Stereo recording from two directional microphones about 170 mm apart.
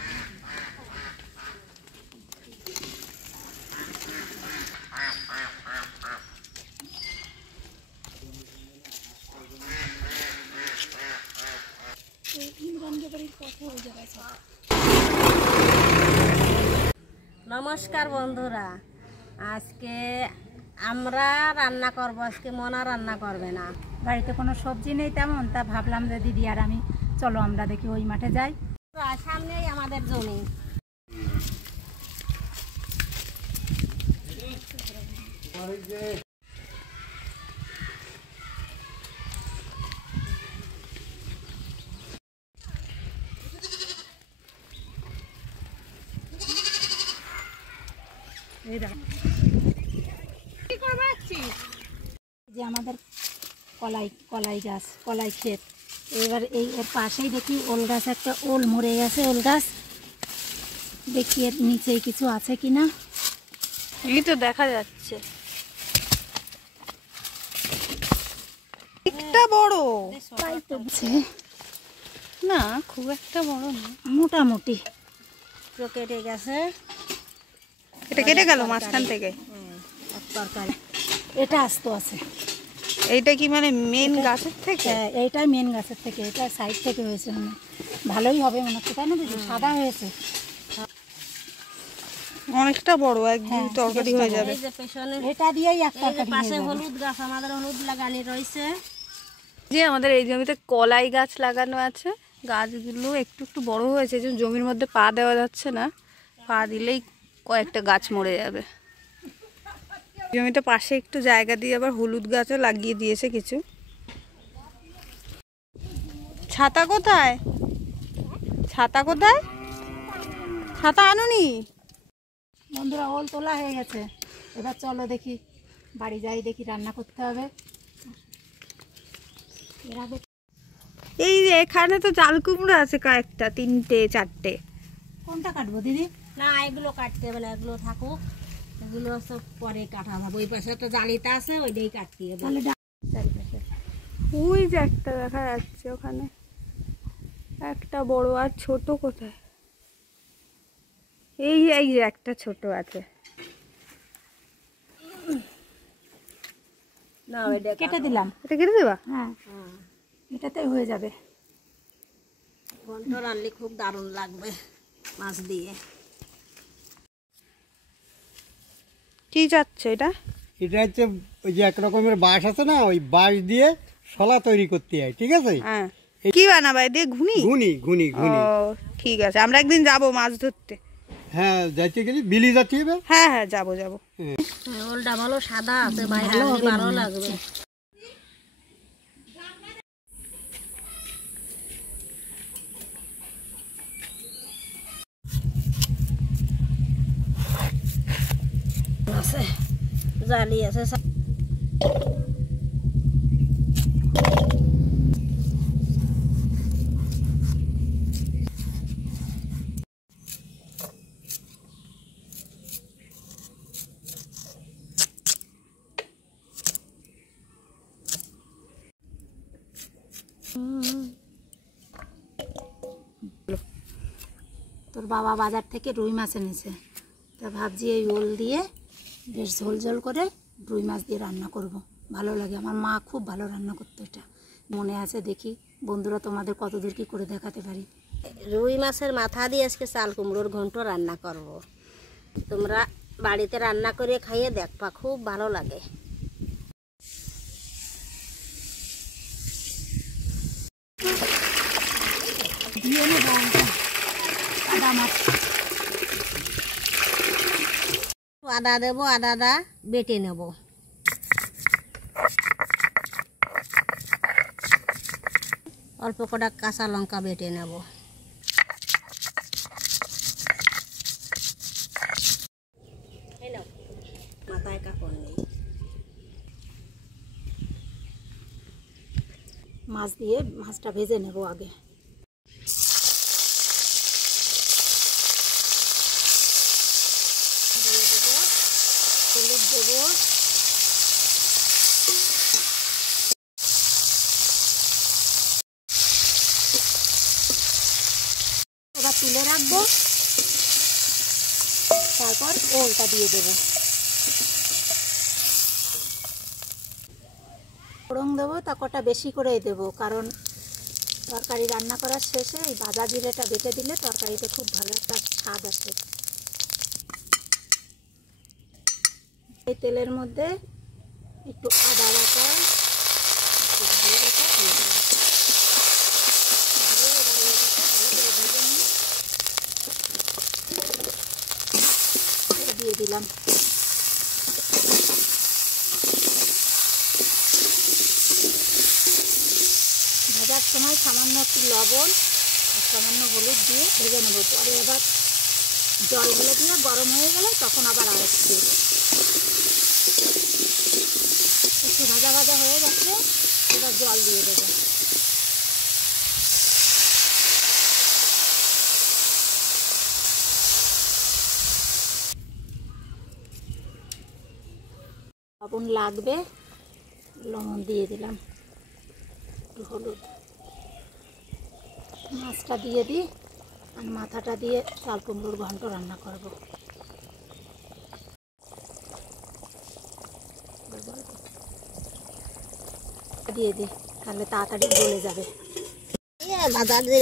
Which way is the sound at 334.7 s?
10° right (ahead or behind).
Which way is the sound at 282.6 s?
15° right (ahead or behind).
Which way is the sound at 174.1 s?
75° right (ahead or behind).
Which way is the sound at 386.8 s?
Centre (ahead or behind).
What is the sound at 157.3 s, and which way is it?
Speech, 25° left (ahead or behind).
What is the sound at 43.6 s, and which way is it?
Goat, 55° left (ahead or behind).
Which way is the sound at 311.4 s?
20° right (ahead or behind).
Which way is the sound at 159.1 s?
20° left (ahead or behind).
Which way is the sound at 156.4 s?
25° left (ahead or behind).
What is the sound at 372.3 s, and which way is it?
Speech, 25° right (ahead or behind).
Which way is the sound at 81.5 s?
15° left (ahead or behind).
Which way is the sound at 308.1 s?
15° right (ahead or behind).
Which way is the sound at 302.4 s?
20° right (ahead or behind).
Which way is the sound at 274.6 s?
45° left (ahead or behind).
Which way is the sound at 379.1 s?
20° right (ahead or behind).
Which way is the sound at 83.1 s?
Centre (ahead or behind).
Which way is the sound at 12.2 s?
50° right (ahead or behind).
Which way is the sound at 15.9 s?
50° left (ahead or behind).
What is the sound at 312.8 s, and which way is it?
Speech, 25° right (ahead or behind).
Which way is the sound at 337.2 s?
15° right (ahead or behind).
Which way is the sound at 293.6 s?
20° right (ahead or behind).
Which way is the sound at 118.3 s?
5° right (ahead or behind).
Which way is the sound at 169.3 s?
5° right (ahead or behind).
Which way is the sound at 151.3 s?
5° left (ahead or behind).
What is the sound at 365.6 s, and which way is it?
Speech, 25° right (ahead or behind).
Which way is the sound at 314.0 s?
25° right (ahead or behind).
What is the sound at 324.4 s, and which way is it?
Sizzle, 10° right (ahead or behind).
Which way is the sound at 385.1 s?
15° right (ahead or behind).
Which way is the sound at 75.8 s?
20° right (ahead or behind).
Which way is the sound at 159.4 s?
15° left (ahead or behind).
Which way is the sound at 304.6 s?
30° right (ahead or behind).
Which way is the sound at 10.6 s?
40° right (ahead or behind).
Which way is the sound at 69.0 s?
5° left (ahead or behind).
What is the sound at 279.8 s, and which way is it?
Speech, 30° right (ahead or behind).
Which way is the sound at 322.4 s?
10° right (ahead or behind).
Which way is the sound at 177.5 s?
90° right.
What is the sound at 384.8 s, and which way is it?
Speech, centre (ahead or behind).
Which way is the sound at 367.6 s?
25° right (ahead or behind).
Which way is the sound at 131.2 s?
Centre (ahead or behind).